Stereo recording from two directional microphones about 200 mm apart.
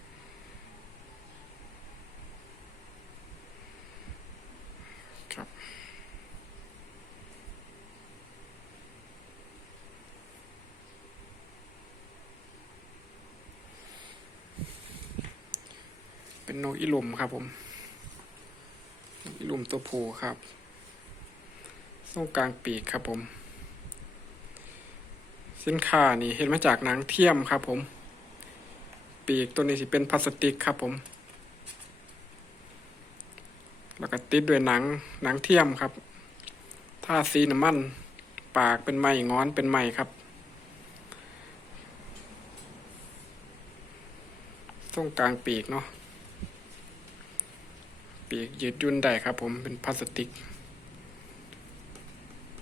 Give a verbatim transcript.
Ciao.เป็นนกอีหลุมครับผมนกอีหลุมตัวผู้ครับทรงกลางปีกครับผมสินค้านี่เห็นมาจากหนังเทียมครับผมปีกตัวนี้สิเป็นพลาสติกครับผมแล้วก็ติดด้วยหนังหนังเทียมครับทาสีน้ำมันปากเป็นไม้งอนเป็นไม้ครับทรงกลางปีกเนาะปีกยืดหยุ่นได้ครับผมเป็นพลาสติก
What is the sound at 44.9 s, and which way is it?
Speech, 5° right (ahead or behind).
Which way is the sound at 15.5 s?
25° right (ahead or behind).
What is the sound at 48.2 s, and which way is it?
Speech, 5° right (ahead or behind).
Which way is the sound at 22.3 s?
5° right (ahead or behind).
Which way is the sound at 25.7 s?
5° right (ahead or behind).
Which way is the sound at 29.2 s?
10° right (ahead or behind).